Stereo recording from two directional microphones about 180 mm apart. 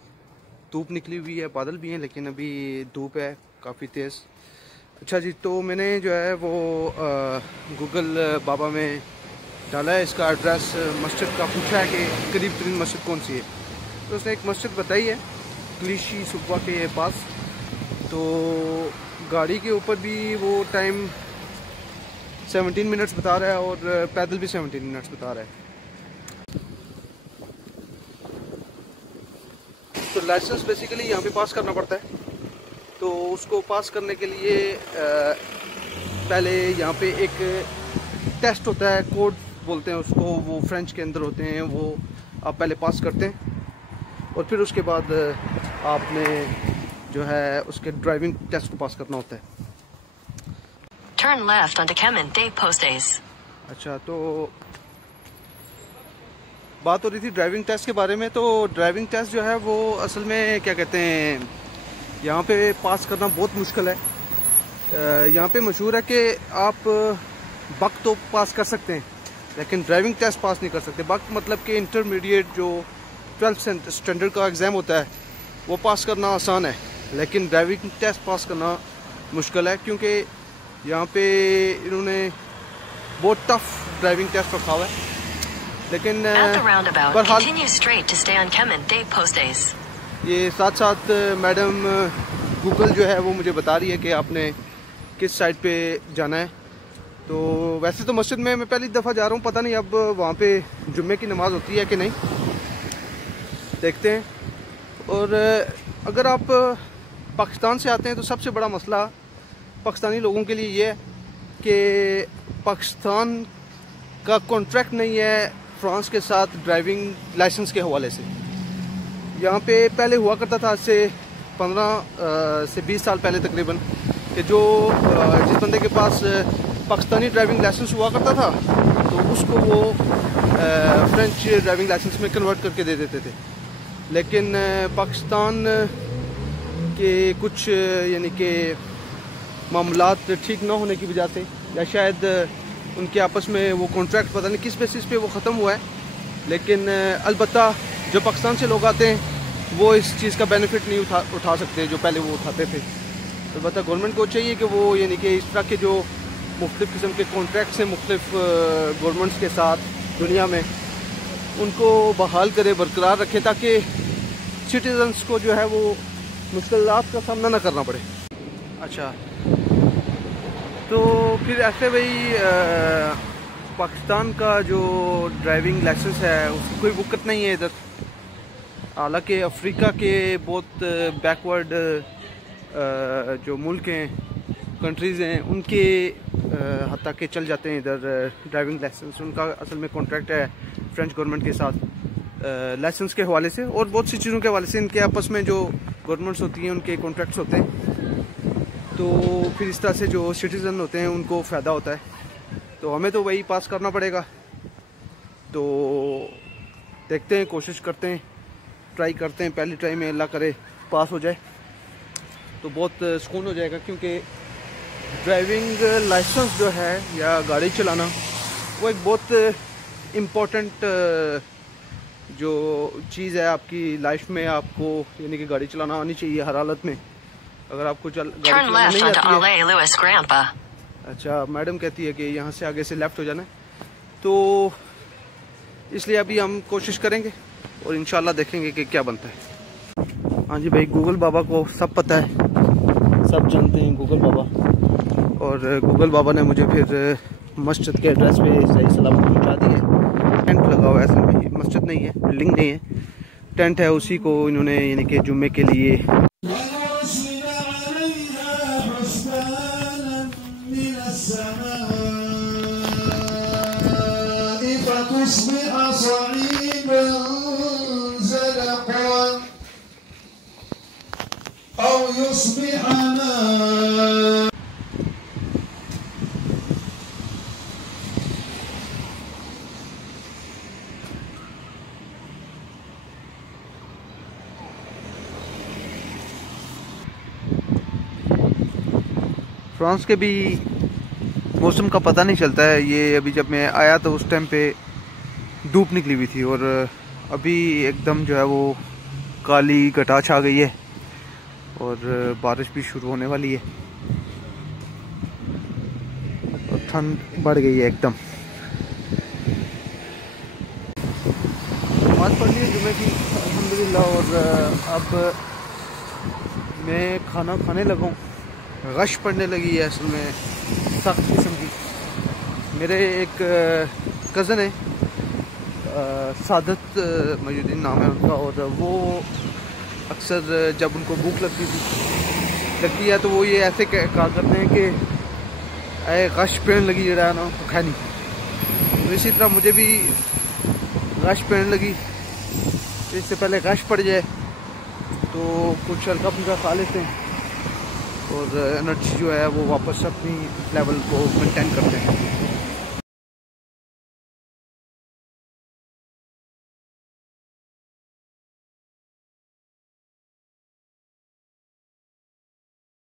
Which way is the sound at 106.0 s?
10° left (ahead or behind).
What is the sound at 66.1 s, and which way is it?
Speech, 5° left (ahead or behind).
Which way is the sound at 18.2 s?
10° left (ahead or behind).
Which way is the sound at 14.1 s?
5° left (ahead or behind).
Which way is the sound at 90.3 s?
5° left (ahead or behind).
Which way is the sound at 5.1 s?
15° left (ahead or behind).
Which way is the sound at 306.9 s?
20° left (ahead or behind).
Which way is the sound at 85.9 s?
10° left (ahead or behind).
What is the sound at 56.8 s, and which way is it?
Speech, 5° left (ahead or behind).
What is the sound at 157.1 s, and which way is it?
Speech, 5° left (ahead or behind).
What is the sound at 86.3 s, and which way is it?
Speech, 30° left (ahead or behind).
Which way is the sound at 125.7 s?
10° left (ahead or behind).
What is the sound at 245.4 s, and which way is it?
Speech, 15° left (ahead or behind).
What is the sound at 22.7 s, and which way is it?
Speech, centre (ahead or behind).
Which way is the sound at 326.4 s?
10° left (ahead or behind).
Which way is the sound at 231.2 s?
10° left (ahead or behind).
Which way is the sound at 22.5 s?
Centre (ahead or behind).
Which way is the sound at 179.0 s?
5° left (ahead or behind).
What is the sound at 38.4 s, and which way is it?
Speech, 5° left (ahead or behind).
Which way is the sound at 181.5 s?
10° left (ahead or behind).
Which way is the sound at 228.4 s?
30° left (ahead or behind).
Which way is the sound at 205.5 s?
5° left (ahead or behind).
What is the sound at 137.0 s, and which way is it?
Speech, 10° left (ahead or behind).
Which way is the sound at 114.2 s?
Centre (ahead or behind).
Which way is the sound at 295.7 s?
10° left (ahead or behind).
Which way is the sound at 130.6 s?
5° left (ahead or behind).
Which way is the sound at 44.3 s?
5° left (ahead or behind).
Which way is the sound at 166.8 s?
15° left (ahead or behind).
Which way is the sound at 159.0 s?
10° left (ahead or behind).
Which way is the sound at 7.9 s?
Centre (ahead or behind).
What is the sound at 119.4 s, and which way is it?
Speech, 10° left (ahead or behind).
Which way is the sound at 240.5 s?
10° left (ahead or behind).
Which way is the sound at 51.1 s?
30° left (ahead or behind).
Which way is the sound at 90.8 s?
5° left (ahead or behind).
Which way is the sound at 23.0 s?
10° left (ahead or behind).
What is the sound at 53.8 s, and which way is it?
Speech, 5° left (ahead or behind).